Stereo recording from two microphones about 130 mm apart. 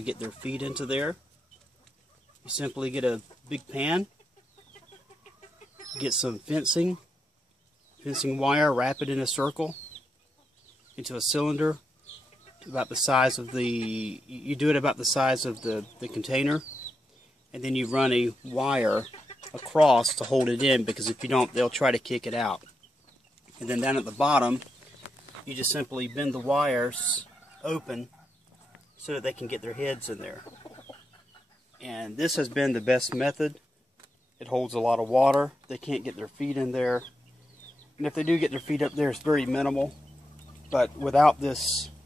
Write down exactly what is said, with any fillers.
get their feed into there. You simply get a big pan, get some fencing, fencing wire, wrap it in a circle into a cylinder about the size of the, you do it about the size of the, the container, and then you run a wire across to hold it in, because if you don't, they'll try to kick it out. And then down at the bottom, you just simply bend the wires open so that they can get their heads in there. And this has been the best method. It holds a lot of water. They can't get their feet in there. And if they do get their feet up there, it's very minimal. But without this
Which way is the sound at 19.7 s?
5° right (ahead or behind).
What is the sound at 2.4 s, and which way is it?
Speech, 10° right (ahead or behind).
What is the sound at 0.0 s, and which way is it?
Speech, 10° right (ahead or behind).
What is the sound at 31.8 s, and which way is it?
Speech, centre (ahead or behind).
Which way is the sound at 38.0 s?
Centre (ahead or behind).